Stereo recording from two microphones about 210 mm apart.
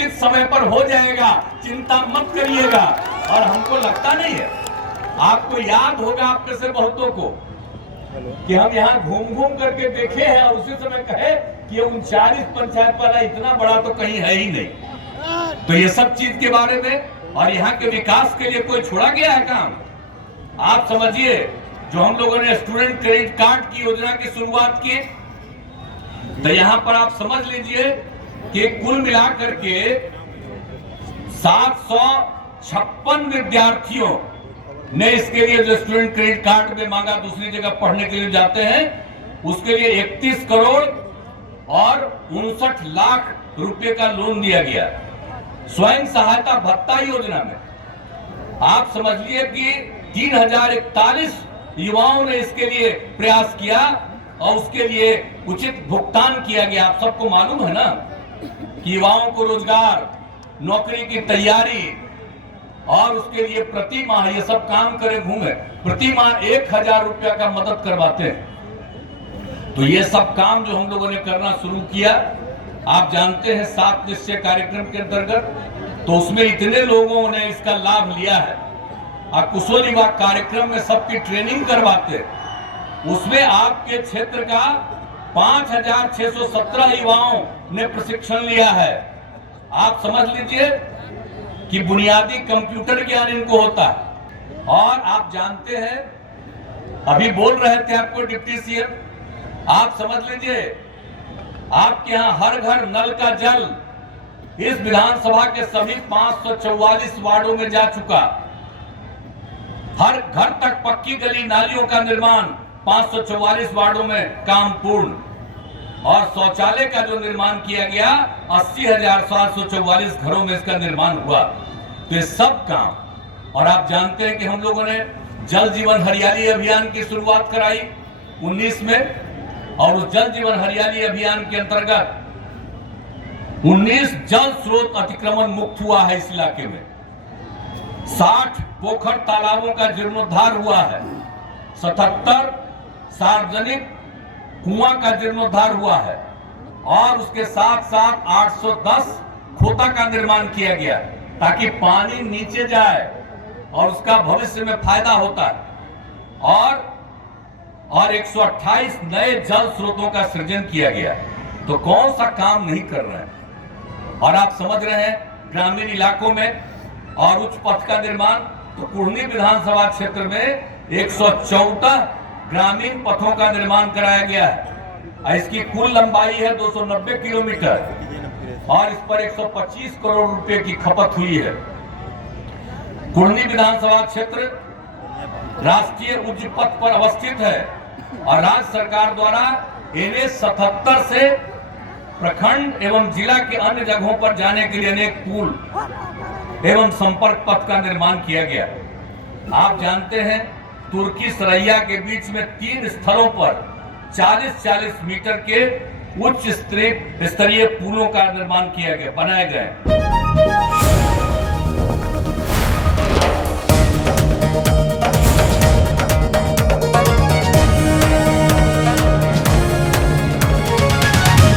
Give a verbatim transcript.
समय पर हो जाएगा, चिंता मत करिएगा। और हमको लगता नहीं है, आपको याद होगा आप में से बहुतों को कि हम यहाँ घूम घूम करके देखे हैं और उसी समय कहे कि ये उनचालीस पंचायत वाला इतना बड़ा तो कहीं है ही नहीं। तो ये सब चीज के बारे में और यहाँ के विकास के लिए कोई छोड़ा गया है काम? आप समझिए, जो हम लोगों ने स्टूडेंट क्रेडिट कार्ड की योजना की शुरुआत की, तो यहाँ पर आप समझ लीजिए कि कुल मिलाकर के सात सौ छप्पन विद्यार्थियों ने इसके लिए जो स्टूडेंट क्रेडिट कार्ड में मांगा, दूसरी जगह पढ़ने के लिए जाते हैं, उसके लिए इकतीस करोड़ और उनसठ लाख रुपए का लोन दिया गया। स्वयं सहायता भत्ता योजना में आप समझिए कि तीन हजार इकतालीस युवाओं ने इसके लिए प्रयास किया और उसके लिए उचित भुगतान किया गया। आप सबको मालूम है ना कि युवाओं को रोजगार, नौकरी की तैयारी और उसके लिए प्रति माह ये सब काम करे घूमे, प्रति माह एक हजार रुपया का मदद करवाते हैं। तो ये सब काम जो हम लोगों ने करना शुरू किया, आप जानते हैं सात निश्चय कार्यक्रम के अंतर्गत, तो उसमें इतने लोगों ने इसका लाभ लिया है। और कुशल युवा कार्यक्रम में सबकी ट्रेनिंग करवाते, उसमें आपके क्षेत्र का पांच हजार छह सौ सत्रह युवाओं ने प्रशिक्षण लिया है। आप समझ लीजिए कि बुनियादी कंप्यूटर ज्ञान इनको होता है। और आप जानते हैं, अभी बोल रहे थे आपको डिप्टी सीएम, आप समझ लीजिए आपके यहाँ हर घर नल का जल इस विधानसभा के सभी पांच सौ चौवालीस वार्डों में जा चुका। हर घर तक पक्की गली नालियों का निर्माण पांच सौ चौवालीस वार्डों में काम पूर्ण। और शौचालय का जो निर्माण किया गया, अस्सी हजार सात सौ चौवालीस घरों में इसका निर्माण हुआ। तो ये सब काम। और आप जानते हैं कि हम लोगों ने जल जीवन हरियाली अभियान की शुरुआत कराई उन्नीस में, और उस जल जीवन हरियाली अभियान के अंतर्गत उन्नीस जल स्रोत अतिक्रमण मुक्त हुआ है इस इलाके में। साठ पोखर तालाबों का जीर्णोद्धार हुआ है, सतहत्तर सार्वजनिक कुआं का जीर्णोद्धार हुआ है, और उसके साथ साथ आठ सौ दस खोता का निर्माण किया गया ताकि पानी नीचे जाए और उसका भविष्य में फायदा होता है। और और एक सौ अट्ठाईस नए जल स्रोतों का सृजन किया गया। तो कौन सा काम नहीं कर रहे हैं? और आप समझ रहे हैं ग्रामीण इलाकों में और उच्च पथ का निर्माण, तो कुढ़नी विधानसभा क्षेत्र में एक सौ चौदह ग्रामीण पथों का निर्माण कराया गया है। इसकी कुल लंबाई है दो सौ नब्बे किलोमीटर और इस पर एक सौ पच्चीस करोड़ रुपए की खपत हुई है। कुढ़नी विधानसभा क्षेत्र राष्ट्रीय उच्च पथ पर अवस्थित है और राज्य सरकार द्वारा एन एच सतहत्तर से प्रखंड एवं जिला के अन्य जगहों पर जाने के लिए अनेक पुल एवं संपर्क पथ का निर्माण किया गया। आप जानते हैं तुर्की सरैया के बीच में तीन स्थलों पर चालीस चालीस मीटर के उच्च स्तरीय पुलों का निर्माण किया गया, बनाए गए।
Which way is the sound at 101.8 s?
45° right (ahead or behind).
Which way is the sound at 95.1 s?
45° right (ahead or behind).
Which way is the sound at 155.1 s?
45° right (ahead or behind).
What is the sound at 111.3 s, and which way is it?
A man's voice, 45° right (ahead or behind).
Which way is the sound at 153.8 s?
45° right (ahead or behind).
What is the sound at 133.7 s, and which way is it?
A man's voice, 40° right (ahead or behind).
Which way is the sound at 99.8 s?
45° right (ahead or behind).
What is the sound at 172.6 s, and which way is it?
A man's voice, 45° right (ahead or behind).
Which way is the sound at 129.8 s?
45° right (ahead or behind).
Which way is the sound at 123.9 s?
45° right (ahead or behind).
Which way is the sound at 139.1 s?
40° right (ahead or behind).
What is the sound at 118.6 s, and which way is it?
A man's voice, 45° right (ahead or behind).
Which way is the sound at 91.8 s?
40° right (ahead or behind).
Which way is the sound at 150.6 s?
45° right (ahead or behind).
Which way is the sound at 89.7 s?
40° right (ahead or behind).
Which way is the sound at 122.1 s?
20° left (ahead or behind).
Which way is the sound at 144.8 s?
45° right (ahead or behind).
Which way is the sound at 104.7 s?
45° right (ahead or behind).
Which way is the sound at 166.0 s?
45° right (ahead or behind).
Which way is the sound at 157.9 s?
45° right (ahead or behind).